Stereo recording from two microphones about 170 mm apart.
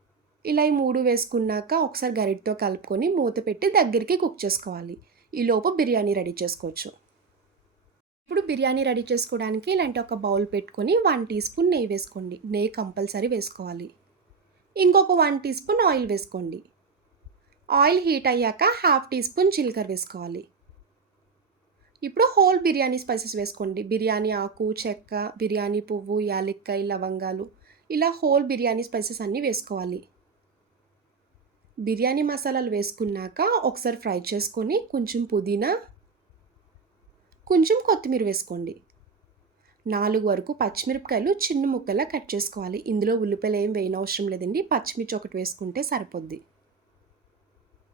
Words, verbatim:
ఇలా ఈ మూడు వేసుకున్నాక ఒకసారి గరిటతో కలుపుకొని మూత పెట్టి దగ్గరికి కుక్ చేసుకోవాలి. ఈలోపు బిర్యానీ రెడీ చేసుకోవచ్చు. ఇప్పుడు బిర్యానీ రెడీ చేసుకోవడానికి ఇలాంటి ఒక బౌల్ పెట్టుకొని వన్ టీ స్పూన్ నెయ్యి వేసుకోండి. నెయ్యి కంపల్సరీ వేసుకోవాలి. ఇంకొక వన్ టీ స్పూన్ ఆయిల్ వేసుకోండి. ఆయిల్ హీట్ అయ్యాక హాఫ్ టీ స్పూన్ జీలకర్ర వేసుకోవాలి. ఇప్పుడు హోల్ బిర్యానీ స్పైసెస్ వేసుకోండి. బిర్యానీ ఆకు, చెక్క, బిర్యానీ పువ్వు, యాలక్కాయ, లవంగాలు, ఇలా హోల్ బిర్యానీ స్పైసెస్ అన్నీ వేసుకోవాలి. బిర్యానీ మసాలాలు వేసుకున్నాక ఒకసారి ఫ్రై చేసుకొని కొంచెం పుదీనా, కొంచెం కొత్తిమీర వేసుకోండి. నాలుగు వరకు పచ్చిమిరపకాయలు చిన్న ముక్కలా కట్ చేసుకోవాలి. ఇందులో ఉల్లిపాయలు ఏం వేయనవసరం లేదండి. పచ్చిమిర్చి ఒకటి వేసుకుంటే సరిపోద్ది.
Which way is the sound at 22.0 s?
65° right (ahead or behind).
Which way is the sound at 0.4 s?
65° right (ahead or behind).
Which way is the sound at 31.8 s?
65° right (ahead or behind).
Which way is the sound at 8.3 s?
80° right.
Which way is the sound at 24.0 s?
70° right (ahead or behind).